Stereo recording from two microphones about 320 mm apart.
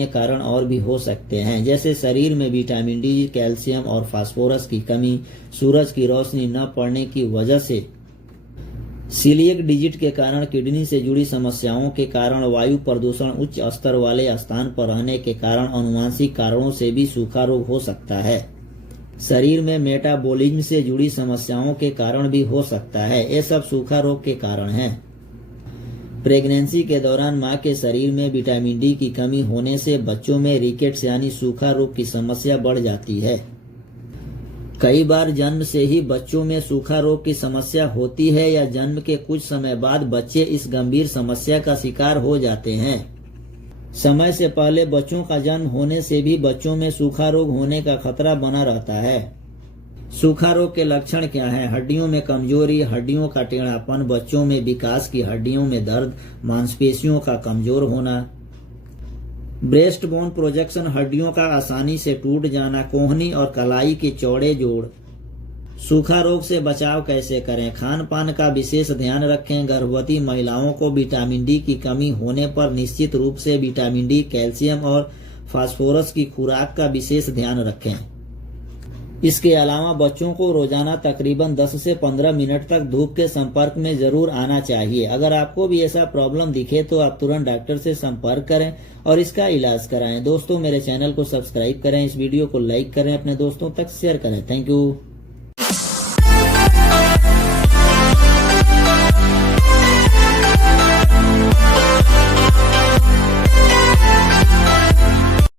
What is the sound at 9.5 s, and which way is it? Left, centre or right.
Speech, left.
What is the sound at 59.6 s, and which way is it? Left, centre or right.
Speech, left.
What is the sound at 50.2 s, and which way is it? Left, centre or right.
Speech, left.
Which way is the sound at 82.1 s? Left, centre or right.
Left.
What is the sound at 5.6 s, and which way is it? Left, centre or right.
Speech, left.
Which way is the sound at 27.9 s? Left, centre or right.
Left.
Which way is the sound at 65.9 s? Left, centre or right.
Left.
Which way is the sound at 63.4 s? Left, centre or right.
Left.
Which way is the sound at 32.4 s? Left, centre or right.
Left.